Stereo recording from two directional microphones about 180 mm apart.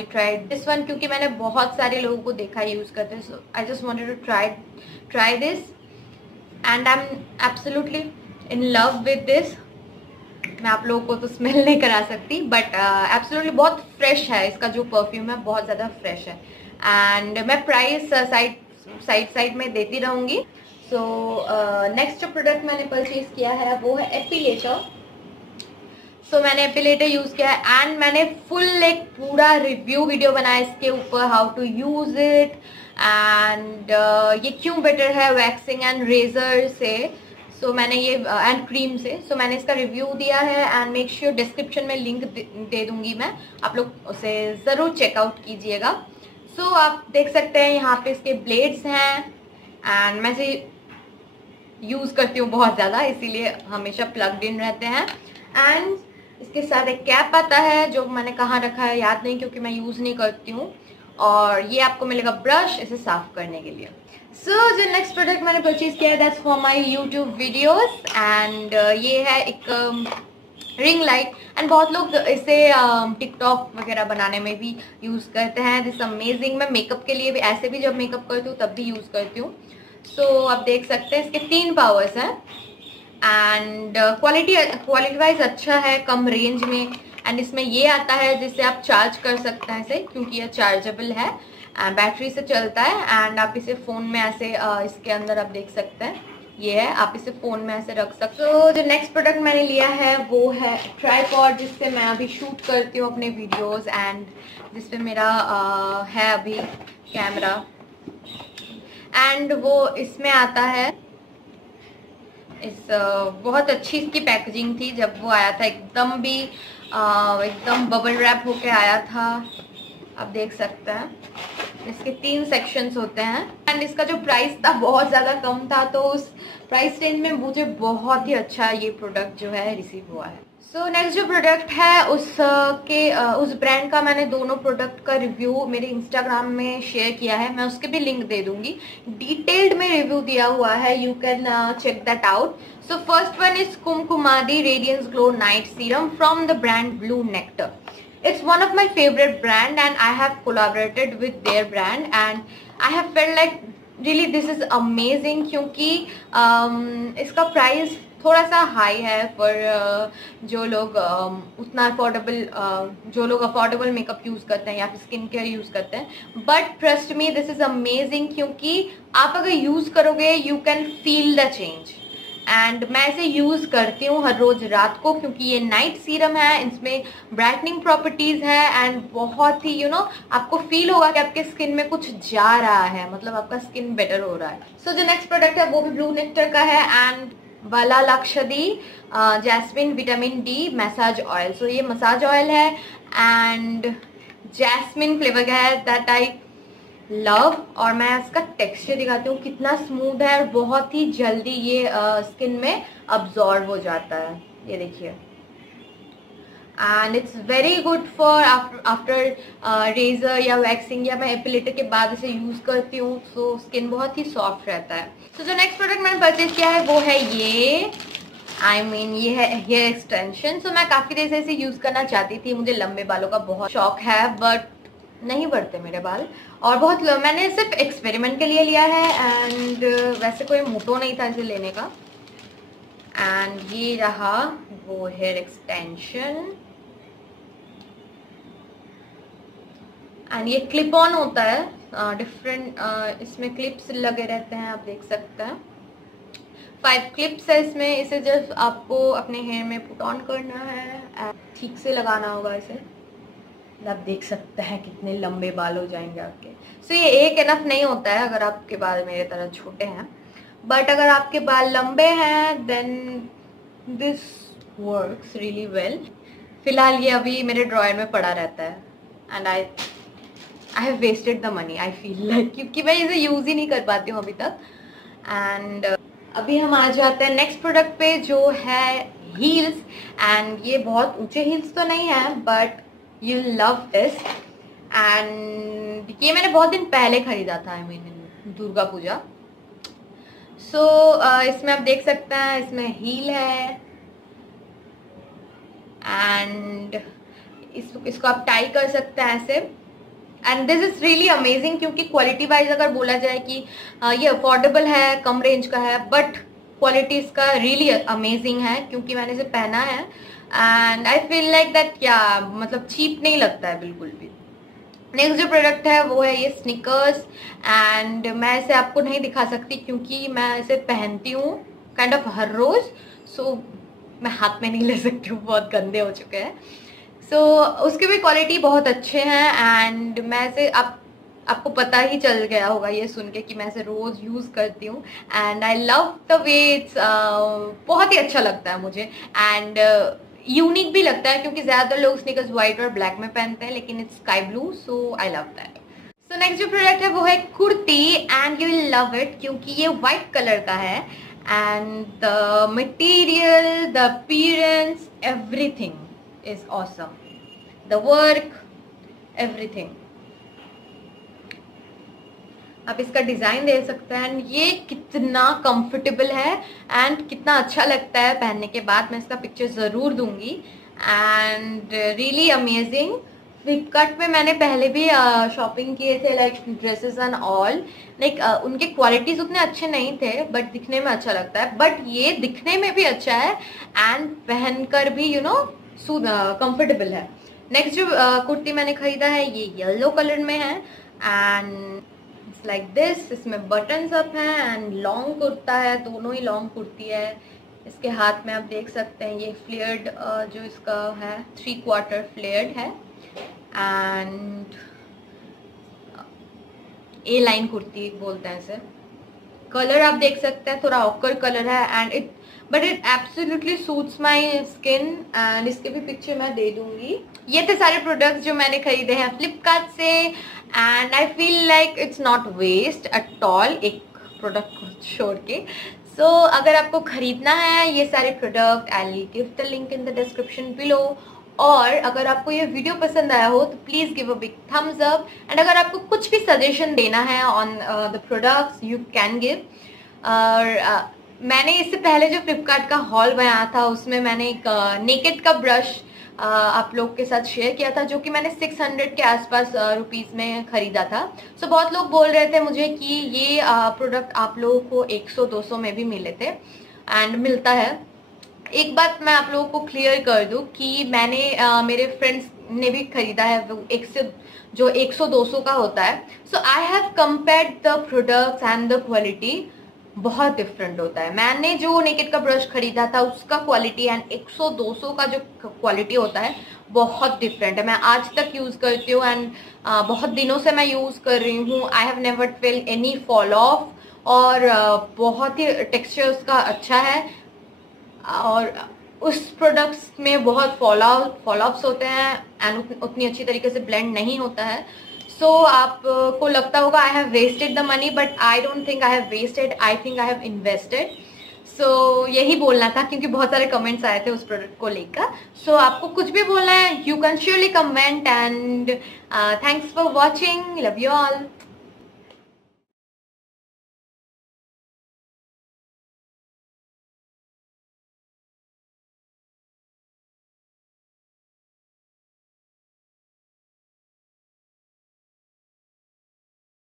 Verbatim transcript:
tried this one क्योंकि मैंने बहुत सारे लोगों को देखा यूज करते हैं, so I just wanted to try try this and I'm absolutely in love with this. मैं आप लोगों को तो स्मेल नहीं करा सकती बट एब्सोल्युटली बहुत फ्रेश है, इसका जो परफ्यूम है बहुत ज़्यादा फ्रेश है एंड मैं प्राइस साइड साइड साइड में देती रहूँगी. सो नेक्स्ट जो प्रोडक्ट मैंने परचेज किया है वो है एपिलेटर. सो so, मैंने एपिलेटर यूज़ किया है एंड मैंने फुल एक पूरा रिव्यू वीडियो बनाया इसके ऊपर, how to use it and ये क्यों बेटर है वैक्सिंग एंड रेजर से. सो so, मैंने ये एंड क्रीम से सो so, मैंने इसका रिव्यू दिया है एंड मेक श्योर डिस्क्रिप्शन में लिंक दे, दे दूंगी मैं, आप लोग उसे ज़रूर चेकआउट कीजिएगा. सो so, आप देख सकते हैं यहाँ पे इसके ब्लेड्स हैं एंड मैं इसे यूज़ करती हूँ बहुत ज़्यादा, इसीलिए हमेशा प्लग्ड इन रहते हैं. एंड इसके साथ एक कैप आता है जो मैंने कहाँ रखा है याद नहीं क्योंकि मैं यूज़ नहीं करती हूँ, और ये आपको मिलेगा ब्रश इसे साफ करने के लिए. सो so, जो नेक्स्ट प्रोडक्ट मैंने परचेज किया है that's for my YouTube videos and ये है एक रिंग लाइट एंड बहुत लोग इसे टिकटॉक uh, वगैरह बनाने में भी यूज़ करते हैं. This amazing. मैं मेकअप के लिए भी ऐसे भी जब मेकअप करती हूँ तब भी यूज़ करती हूँ. सो so, आप देख सकते हैं इसके तीन पावर्स हैं एंड क्वालिटी क्वालिटी वाइज अच्छा है, कम रेंज में. एंड इसमें ये आता है जिससे आप चार्ज कर सकते हैं इसे क्योंकि यह चार्जेबल है, बैटरी से चलता है एंड आप इसे फ़ोन में ऐसे इसके अंदर आप देख सकते हैं ये है, आप इसे फ़ोन में ऐसे रख सकते हो. so, जो नेक्स्ट प्रोडक्ट मैंने लिया है वो है ट्राइपॉड जिससे मैं अभी शूट करती हूँ अपने वीडियोस एंड जिसपे मेरा आ, है अभी कैमरा एंड वो इसमें आता है. इस आ, बहुत अच्छी इसकी पैकेजिंग थी जब वो आया था, एकदम भी एकदम बबल रैप होके आया था, आप देख सकते हैं. इसके तीन सेक्शंस होते हैं एंड इसका जो प्राइस था बहुत ज़्यादा कम था, तो उस प्राइस रेंज में मुझे बहुत ही अच्छा ये प्रोडक्ट जो है रिसीव हुआ है. सो नेक्स्ट जो प्रोडक्ट है उसके उस ब्रांड का मैंने दोनों प्रोडक्ट का रिव्यू मेरे इंस्टाग्राम में शेयर किया है, मैं उसके भी लिंक दे दूंगी. डिटेल्ड में रिव्यू दिया हुआ है, you can check that out. So first one is Kumkumadi radiance glow night serum from the brand blue nectar. It's one of my favorite brand and I have collaborated with their brand and I have felt like really this is amazing क्योंकि um, इसका price थोड़ा सा high है पर uh, जो लोग uh, उतना affordable uh, जो लोग अफोर्डेबल मेकअप यूज़ करते हैं या फिर स्किन केयर यूज़ करते हैं. But trust me this is amazing क्योंकि आप अगर यूज़ करोगे you can feel the change and मैं इसे यूज़ करती हूँ हर रोज़ रात को क्योंकि ये नाइट सीरम है, इसमें ब्राइटनिंग प्रॉपर्टीज़ है एंड बहुत ही यू you नो know, आपको फील होगा कि आपके स्किन में कुछ जा रहा है, मतलब आपका स्किन बेटर हो रहा है. सो so, जो नेक्स्ट प्रोडक्ट है वो भी ब्लू नेक्टर का है एंड वाला लक्षदी jasmine vitamin D massage oil. सो ये मसाज ऑयल है एंड जैस्मिन फ्लेवर का है दैट आई लव, और मैं इसका टेक्सचर दिखाती हूँ कितना स्मूथ है और बहुत ही जल्दी ये स्किन में अब्जॉर्ब हो जाता है, ये देखिए. And it's very good for after razor या वैक्सिंग या मैं एपिलेटर के बाद इसे यूज़ करती हूँ, सो स्किन बहुत ही सॉफ्ट रहता है. सो so, जो नेक्स्ट प्रोडक्ट मैंने परचेज किया है वो है ये आई I मीन mean, ये है हेयर एक्सटेंशन. सो मैं काफ़ी देर से इसे यूज़ करना चाहती थी, मुझे लंबे बालों का बहुत शौक है बट नहीं बढ़ते मेरे बाल और बहुत मैंने सिर्फ एक्सपेरिमेंट के लिए लिया है एंड वैसे कोई मोटो नहीं था इसे लेने का. एंड ये रहा वो हेयर एक्सटेंशन एंड ये क्लिप ऑन होता है, डिफरेंट uh, uh, इसमें क्लिप्स लगे रहते हैं, आप देख सकते हैं. फाइव क्लिप्स है इसमें, इसे जस्ट आपको अपने हेयर में पुट ऑन करना है, ठीक से लगाना होगा इसे. आप देख सकते हैं कितने लंबे बाल हो जाएंगे आपके. सो so, ये एक इनफ नहीं होता है अगर आपके बाल मेरे तरह छोटे हैं, बट अगर आपके बाल लंबे हैं then this works really well. फिलहाल ये अभी मेरे ड्रॉयर में पड़ा रहता है and I I have wasted the money, I feel like, क्योंकि मैं इसे यूज़ ही नहीं कर पाती हूँ अभी तक। एंड uh, अभी हम आ जाते हैं नेक्स्ट प्रोडक्ट पे, जो है हील्स। एंड ये बहुत ऊंचे हील्स तो नहीं है, but you love this. And ये मैंने बहुत दिन पहले खरीदा था, I mean Durga Puja. So so, uh, इसमें आप देख सकते हैं, इसमें हील है एंड इस, इसको आप टाई कर सकते हैं ऐसे। And this is really amazing, क्योंकि क्वालिटी वाइज अगर बोला जाए कि uh, ये अफोर्डेबल है, कम रेंज का है, बट क्वालिटी इसका रियली अमेजिंग है, क्योंकि मैंने इसे पहना है। And I feel like that, क्या मतलब चीप नहीं लगता है बिल्कुल भी। नेक्स्ट जो प्रोडक्ट है वो है ये स्निकर्स। एंड मैं इसे आपको नहीं दिखा सकती, क्योंकि मैं इसे पहनती हूँ kind of her rose, so so, मैं हाथ में नहीं ले सकती हूँ, बहुत गंदे हो चुके हैं। सो so, उसकी भी क्वालिटी बहुत अच्छे हैं। एंड मैं इसे आप आपको पता ही चल गया होगा ये सुन के कि मैं इसे रोज यूज करती हूँ। And I love the way it's, बहुत ही अच्छा लगता है मुझे। एंड यूनिक भी लगता है, क्योंकि ज्यादातर लोग स्नीकर्स व्हाइट और ब्लैक में पहनते हैं, लेकिन it's sky blue, so I love that. So next जो प्रोडक्ट है वो है kurti. And you will love it, क्योंकि ये व्हाइट कलर का है। And the material, the appearance, everything is awesome, the work, everything. आप इसका डिजाइन दे सकते हैं। ये कितना कंफर्टेबल है एंड कितना अच्छा लगता है पहनने के बाद। मैं इसका पिक्चर जरूर दूंगी। And really amazing. फ्लिपकार्ट में मैंने पहले भी शॉपिंग किए थे, like dresses and all, like उनके क्वालिटीज उतने अच्छे नहीं थे, बट दिखने में अच्छा लगता है। बट ये दिखने में भी अच्छा है एंड पहनकर भी यू नो कंफर्टेबल है। नेक्स्ट जो uh, कुर्ती मैंने खरीदा है ये येलो कलर में है। एंड इट्स लाइक दिस, इसमें बटन्स अप हैं एंड लॉन्ग कुर्ता है, दोनों ही लॉन्ग कुर्ती है। इसके हाथ में आप देख सकते हैं ये फ्लेयर्ड uh, जो इसका है थ्री क्वार्टर फ्लेयर्ड है। एंड ए लाइन कुर्ती बोलते हैं इसे। कलर आप देख सकते हैं, थोड़ा ऑकर कलर है and it but it absolutely suits my skin. And इसके भी पिक्चर मैं दे दूंगी। ये थे सारे प्रोडक्ट्स जो मैंने खरीदे हैं फ्लिपकार्ट से। And I feel like it's not waste at all, एक प्रोडक्ट को छोड़ के। सो so, अगर आपको खरीदना है ये सारे product, I will give the link in the description below. और अगर आपको ये वीडियो पसंद आया हो तो please give a big thumbs up. And अगर आपको कुछ भी सजेशन देना है on the products you can give. और uh, मैंने इससे पहले जो फ्लिपकार्ट का हॉल बनाया था उसमें मैंने एक नेकेड uh, का ब्रश uh, आप लोग के साथ शेयर किया था, जो कि मैंने सिक्स हंड्रेड के आसपास रुपीस uh, में खरीदा था। सो so, बहुत लोग बोल रहे थे मुझे कि ये प्रोडक्ट uh, आप लोगों को एक सौ दो सौ में भी मिले थे एंड मिलता है। एक बात मैं आप लोगों को क्लियर कर दूं कि मैंने uh, मेरे फ्रेंड्स ने भी खरीदा है वो एक से जो एक सौ दो सौ का होता है। सो I have compared the products and the quality, बहुत डिफरेंट होता है। मैंने जो नेकेड का ब्रश खरीदा था उसका क्वालिटी एंड एक सौ दो सौ का जो क्वालिटी होता है बहुत डिफरेंट है। मैं आज तक यूज करती हूँ एंड uh, बहुत दिनों से मैं यूज कर रही हूँ। I have never feel any fall of और uh, बहुत ही टेक्सचर उसका अच्छा है। और उस प्रोडक्ट्स में बहुत फॉल आउट फॉल ऑफ्स होते हैं एंड उतनी अच्छी तरीके से ब्लेंड नहीं होता है। सो so, आपको लगता होगा I have wasted the money, but I don't think I have wasted, I think I have invested. सो यही बोलना था, क्योंकि बहुत सारे कमेंट्स आए थे उस प्रोडक्ट को लेकर। सो so, आपको कुछ भी बोलना है you can surely comment. And thanks for watching, love you all.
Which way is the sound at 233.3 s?
5° left (ahead or behind).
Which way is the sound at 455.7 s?
5° left (ahead or behind).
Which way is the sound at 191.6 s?
10° left (ahead or behind).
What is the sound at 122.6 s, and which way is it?
Speech, 10° left (ahead or behind).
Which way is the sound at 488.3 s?
10° left (ahead or behind).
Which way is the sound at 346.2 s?
5° left (ahead or behind).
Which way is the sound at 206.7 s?
10° left (ahead or behind).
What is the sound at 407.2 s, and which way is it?
A woman's voice, centre (ahead or behind).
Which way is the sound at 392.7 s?
10° left (ahead or behind).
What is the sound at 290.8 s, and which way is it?
A woman's voice, centre (ahead or behind).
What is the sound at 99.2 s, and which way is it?
A woman's voice, 15° left (ahead or behind).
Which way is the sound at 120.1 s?
10° left (ahead or behind).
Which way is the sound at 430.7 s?
Centre (ahead or behind).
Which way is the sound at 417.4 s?
10° left (ahead or behind).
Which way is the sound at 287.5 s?
5° left (ahead or behind).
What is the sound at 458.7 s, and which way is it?
A woman's voice, 5° left (ahead or behind).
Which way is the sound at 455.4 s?
5° left (ahead or behind).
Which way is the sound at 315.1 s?
5° left (ahead or behind).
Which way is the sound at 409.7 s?
10° left (ahead or behind).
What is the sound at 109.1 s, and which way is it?
A woman's voice, 5° left (ahead or behind).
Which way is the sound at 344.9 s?
5° left (ahead or behind).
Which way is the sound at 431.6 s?
10° left (ahead or behind).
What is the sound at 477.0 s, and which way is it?
A woman's voice, 10° left (ahead or behind).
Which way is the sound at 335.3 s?
5° left (ahead or behind).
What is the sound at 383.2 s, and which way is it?
A woman's voice, centre (ahead or behind).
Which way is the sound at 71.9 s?
Centre (ahead or behind).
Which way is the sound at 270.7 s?
Centre (ahead or behind).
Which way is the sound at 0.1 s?
10° left (ahead or behind).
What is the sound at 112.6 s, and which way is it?
A woman's voice, 10° left (ahead or behind).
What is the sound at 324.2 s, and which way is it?
A woman's voice, 5° left (ahead or behind).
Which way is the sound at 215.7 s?
5° left (ahead or behind).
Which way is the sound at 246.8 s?
5° left (ahead or behind).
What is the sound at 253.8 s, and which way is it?
A woman's voice, 15° left (ahead or behind).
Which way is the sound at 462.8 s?
10° left (ahead or behind).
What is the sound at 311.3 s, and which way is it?
A woman's voice, 5° left (ahead or behind).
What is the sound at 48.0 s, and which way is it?
A woman's voice, 5° left (ahead or behind).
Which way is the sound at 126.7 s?
25° left (ahead or behind).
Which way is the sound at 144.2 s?
5° left (ahead or behind).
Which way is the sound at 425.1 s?
5° left (ahead or behind).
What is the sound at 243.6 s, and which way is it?
A woman's voice, 10° left (ahead or behind).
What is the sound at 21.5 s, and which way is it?
A woman's voice, 15° left (ahead or behind).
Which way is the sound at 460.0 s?
5° left (ahead or behind).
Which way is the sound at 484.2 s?
10° left (ahead or behind).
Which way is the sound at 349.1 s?
5° left (ahead or behind).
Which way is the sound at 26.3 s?
10° left (ahead or behind).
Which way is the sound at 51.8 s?
10° left (ahead or behind).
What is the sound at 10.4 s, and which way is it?
A woman's voice, 5° left (ahead or behind).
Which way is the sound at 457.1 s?
5° left (ahead or behind).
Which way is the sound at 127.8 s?
15° left (ahead or behind).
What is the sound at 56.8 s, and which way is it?
A woman's voice, 10° left (ahead or behind).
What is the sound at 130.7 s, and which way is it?
Speech, 10° left (ahead or behind).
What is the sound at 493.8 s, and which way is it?
A woman's voice, 5° left (ahead or behind).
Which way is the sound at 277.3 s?
10° left (ahead or behind).